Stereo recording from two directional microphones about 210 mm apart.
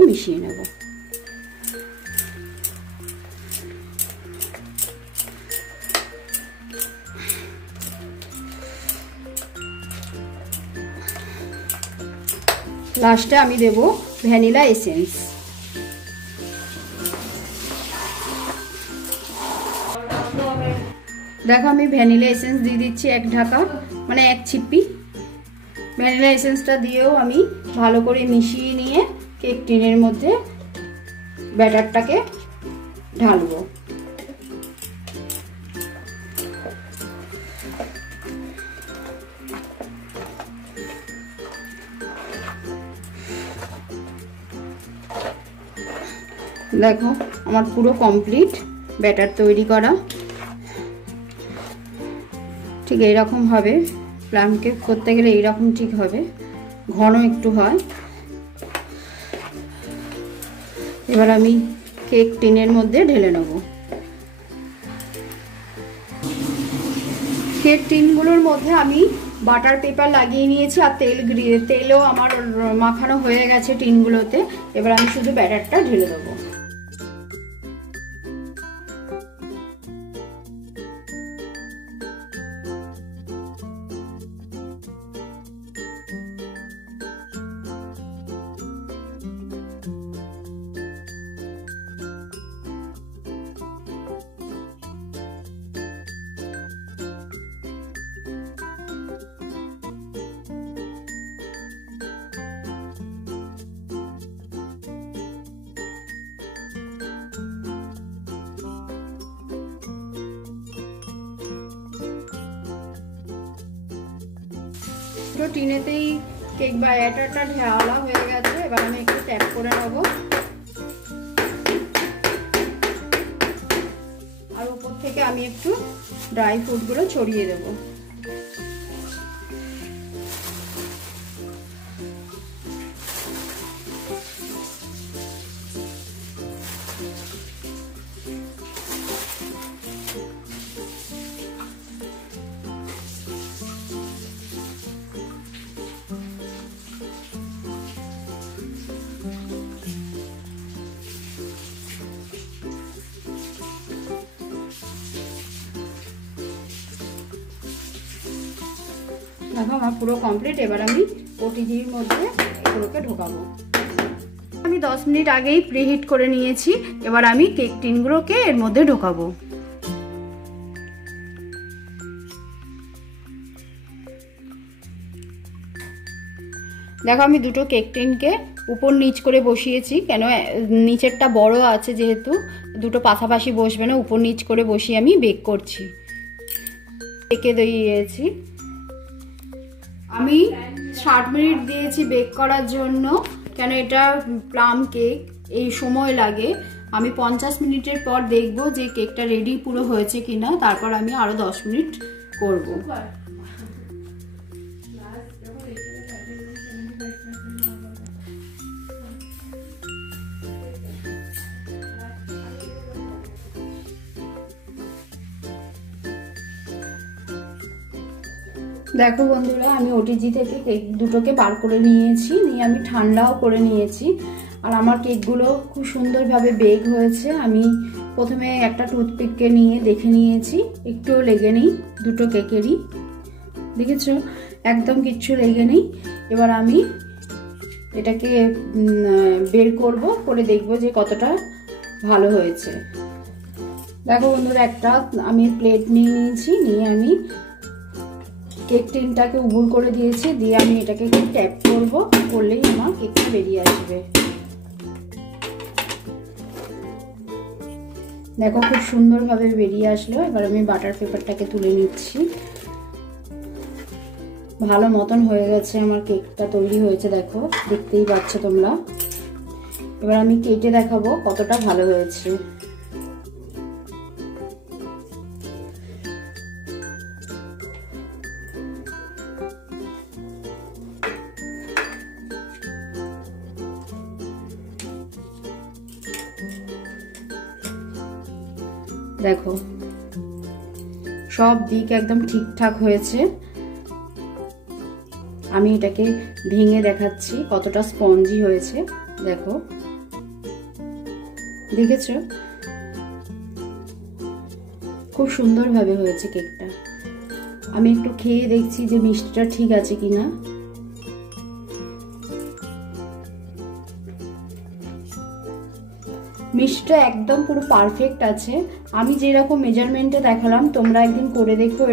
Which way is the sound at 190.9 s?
30° left (ahead or behind).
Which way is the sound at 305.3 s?
50° right (ahead or behind).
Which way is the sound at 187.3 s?
35° left (ahead or behind).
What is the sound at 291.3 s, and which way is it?
Speech, 55° right (ahead or behind).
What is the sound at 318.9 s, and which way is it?
A woman's voice, 55° right (ahead or behind).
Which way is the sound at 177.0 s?
35° left (ahead or behind).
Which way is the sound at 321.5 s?
50° right (ahead or behind).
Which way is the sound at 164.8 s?
20° right (ahead or behind).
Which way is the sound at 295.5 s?
55° right (ahead or behind).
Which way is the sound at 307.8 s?
55° right (ahead or behind).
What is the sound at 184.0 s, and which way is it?
Speech, 40° left (ahead or behind).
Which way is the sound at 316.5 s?
55° right (ahead or behind).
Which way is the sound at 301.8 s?
55° right (ahead or behind).